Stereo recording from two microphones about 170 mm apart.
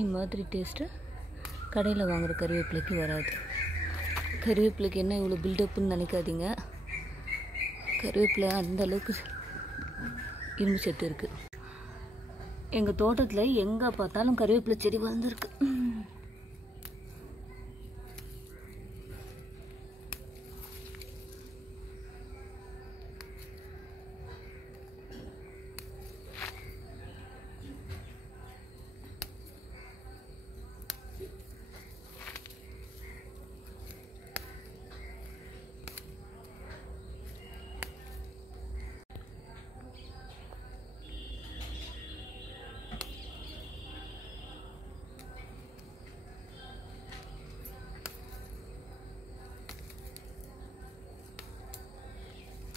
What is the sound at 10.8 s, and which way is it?
Speech, 5° right (ahead or behind).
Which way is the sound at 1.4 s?
5° right (ahead or behind).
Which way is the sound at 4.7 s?
5° right (ahead or behind).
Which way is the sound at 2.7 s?
15° right (ahead or behind).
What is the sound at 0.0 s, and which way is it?
A woman's voice, 10° right (ahead or behind).